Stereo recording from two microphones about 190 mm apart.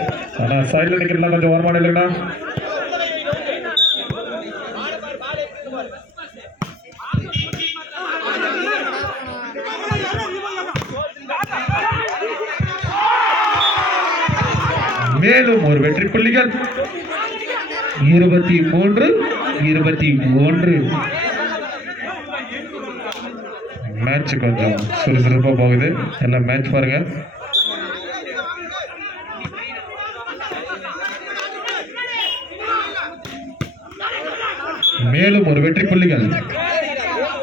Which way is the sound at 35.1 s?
65° right (ahead or behind).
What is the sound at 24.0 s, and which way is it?
A man's voice, 65° right (ahead or behind).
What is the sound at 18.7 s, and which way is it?
A man's voice, 65° right (ahead or behind).